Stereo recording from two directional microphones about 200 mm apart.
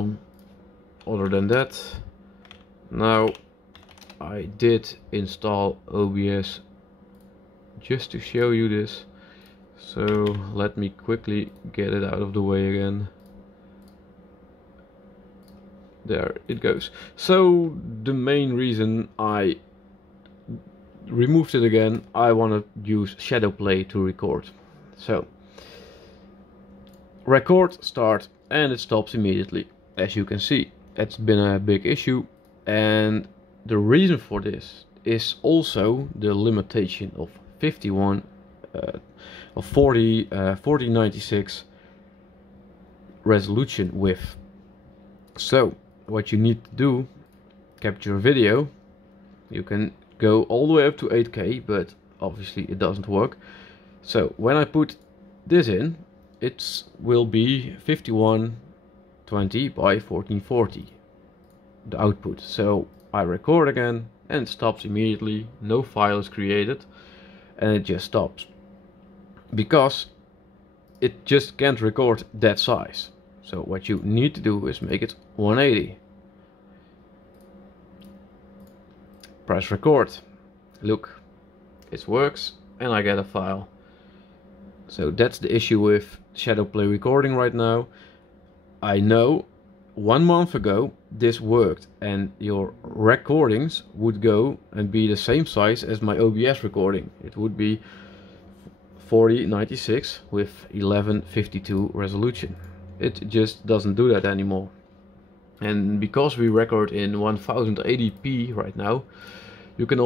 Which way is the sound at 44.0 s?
15° left (ahead or behind).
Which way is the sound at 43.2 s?
20° left (ahead or behind).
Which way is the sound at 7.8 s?
5° left (ahead or behind).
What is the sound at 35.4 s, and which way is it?
Speech, 20° left (ahead or behind).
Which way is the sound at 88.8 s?
20° left (ahead or behind).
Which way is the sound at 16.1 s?
15° left (ahead or behind).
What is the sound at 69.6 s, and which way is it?
Speech, 15° left (ahead or behind).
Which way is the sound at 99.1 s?
5° left (ahead or behind).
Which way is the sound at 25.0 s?
5° left (ahead or behind).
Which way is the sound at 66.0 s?
5° left (ahead or behind).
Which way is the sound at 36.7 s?
10° left (ahead or behind).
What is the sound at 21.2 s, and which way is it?
Speech, 25° left (ahead or behind).